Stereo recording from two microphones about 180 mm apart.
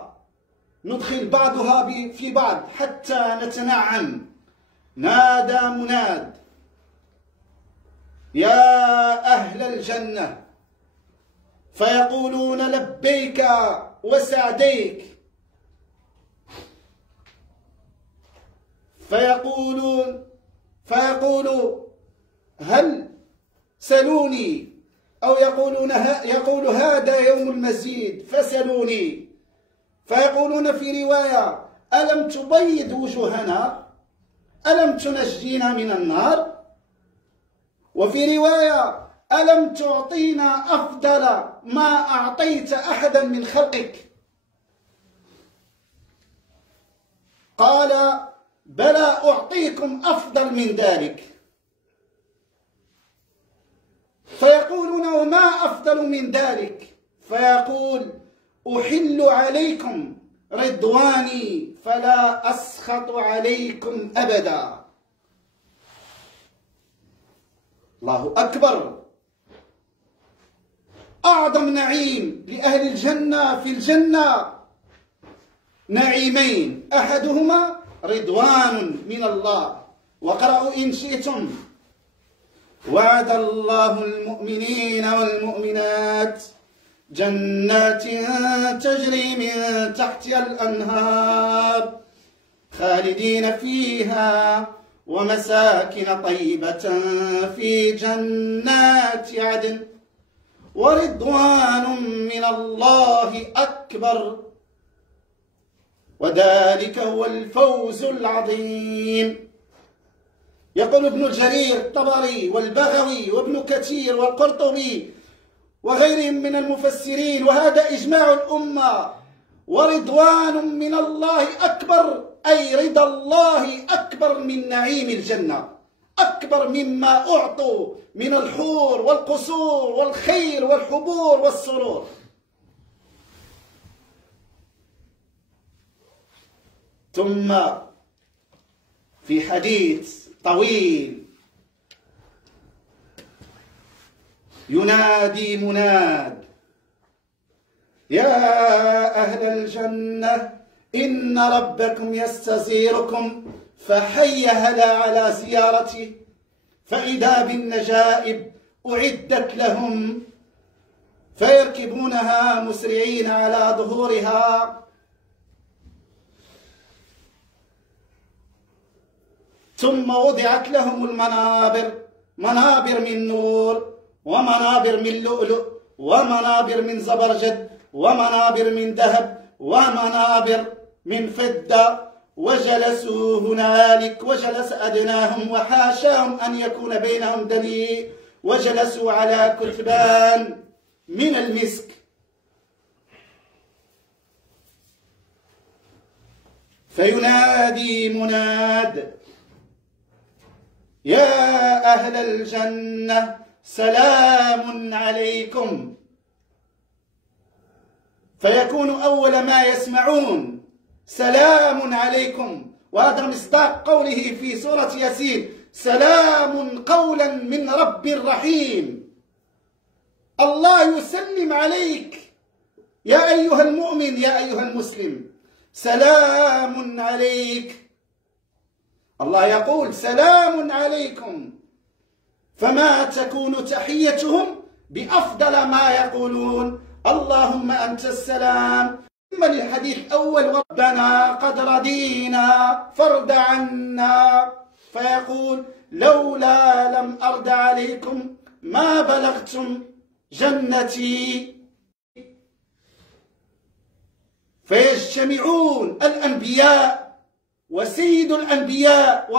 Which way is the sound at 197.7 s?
35° right (ahead or behind).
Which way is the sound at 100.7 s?
35° right (ahead or behind).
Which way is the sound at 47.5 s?
30° right (ahead or behind).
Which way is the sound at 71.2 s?
30° right (ahead or behind).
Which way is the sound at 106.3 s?
30° right (ahead or behind).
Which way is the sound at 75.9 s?
30° right (ahead or behind).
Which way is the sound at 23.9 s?
35° right (ahead or behind).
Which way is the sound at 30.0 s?
30° right (ahead or behind).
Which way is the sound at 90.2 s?
30° right (ahead or behind).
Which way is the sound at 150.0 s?
30° right (ahead or behind).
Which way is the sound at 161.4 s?
35° right (ahead or behind).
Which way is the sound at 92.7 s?
35° right (ahead or behind).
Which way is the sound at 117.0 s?
35° right (ahead or behind).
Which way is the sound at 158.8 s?
30° right (ahead or behind).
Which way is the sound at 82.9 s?
30° right (ahead or behind).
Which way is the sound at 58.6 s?
30° right (ahead or behind).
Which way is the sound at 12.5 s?
30° right (ahead or behind).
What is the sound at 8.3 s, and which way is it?
A man's voice, 30° right (ahead or behind).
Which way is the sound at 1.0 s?
30° right (ahead or behind).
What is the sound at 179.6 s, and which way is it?
Chant, 30° right (ahead or behind).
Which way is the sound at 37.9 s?
30° right (ahead or behind).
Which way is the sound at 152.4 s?
30° right (ahead or behind).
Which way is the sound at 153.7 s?
30° right (ahead or behind).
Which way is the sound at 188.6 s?
35° right (ahead or behind).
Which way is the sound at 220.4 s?
30° right (ahead or behind).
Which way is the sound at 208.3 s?
35° right (ahead or behind).